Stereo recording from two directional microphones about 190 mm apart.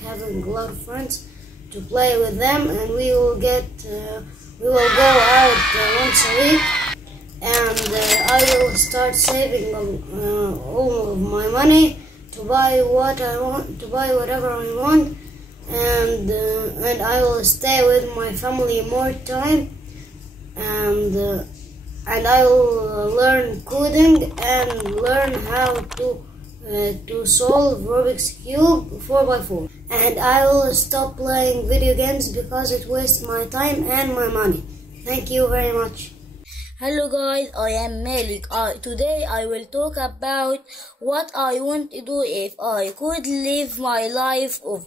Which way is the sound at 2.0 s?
15° right (ahead or behind).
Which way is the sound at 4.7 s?
Centre (ahead or behind).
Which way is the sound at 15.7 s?
15° right (ahead or behind).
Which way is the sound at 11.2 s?
15° right (ahead or behind).